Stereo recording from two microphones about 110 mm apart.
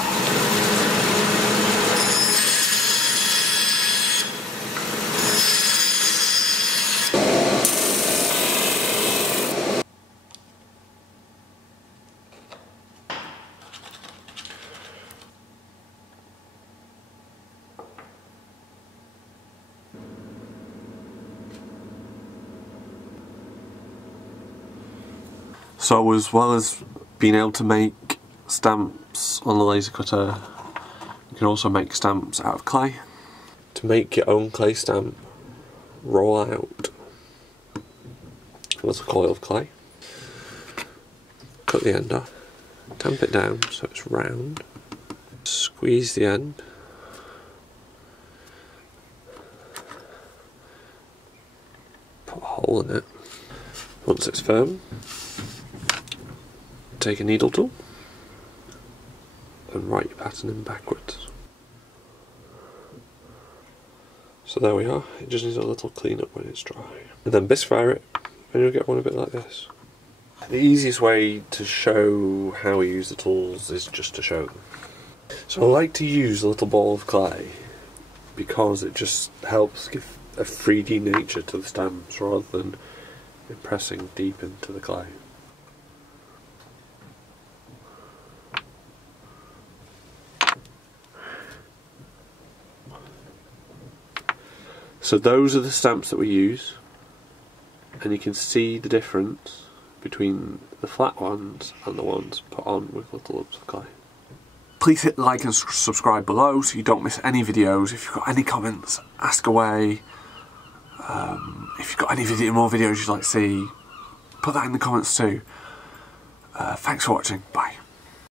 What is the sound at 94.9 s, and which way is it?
Speech, 10° right (ahead or behind).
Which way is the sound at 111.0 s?
Centre (ahead or behind).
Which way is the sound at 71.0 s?
25° right (ahead or behind).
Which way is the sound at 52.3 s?
10° left (ahead or behind).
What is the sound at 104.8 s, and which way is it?
Speech, centre (ahead or behind).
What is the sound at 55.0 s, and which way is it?
Vehicle, centre (ahead or behind).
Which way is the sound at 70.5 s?
30° right (ahead or behind).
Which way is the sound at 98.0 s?
15° right (ahead or behind).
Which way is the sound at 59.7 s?
Centre (ahead or behind).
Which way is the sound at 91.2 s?
20° right (ahead or behind).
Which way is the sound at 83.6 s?
15° right (ahead or behind).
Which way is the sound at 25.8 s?
Centre (ahead or behind).